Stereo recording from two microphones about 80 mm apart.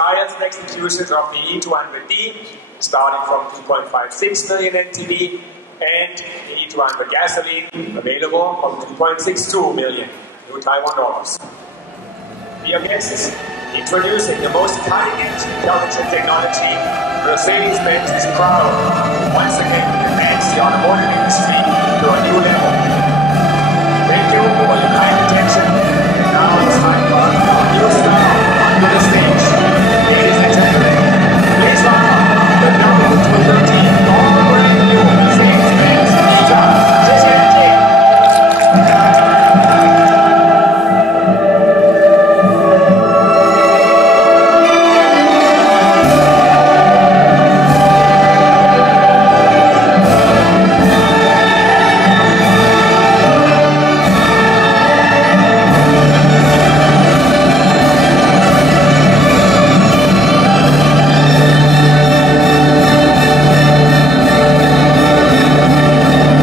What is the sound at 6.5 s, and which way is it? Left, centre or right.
A man's voice, left.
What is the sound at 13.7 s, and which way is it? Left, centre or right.
A man's voice, left.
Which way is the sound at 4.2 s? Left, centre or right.
Left.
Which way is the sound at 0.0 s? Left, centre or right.
Left.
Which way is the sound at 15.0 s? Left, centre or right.
Centre.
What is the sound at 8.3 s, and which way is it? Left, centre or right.
A man's voice, left.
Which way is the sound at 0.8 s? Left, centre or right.
Left.